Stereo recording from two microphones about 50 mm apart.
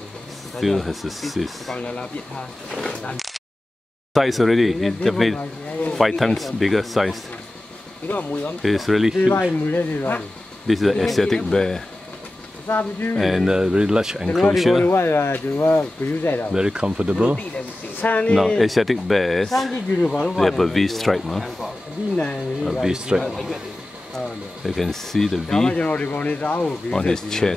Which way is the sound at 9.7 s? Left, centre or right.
Left.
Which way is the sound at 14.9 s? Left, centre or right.
Left.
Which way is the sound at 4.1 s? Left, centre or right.
Centre.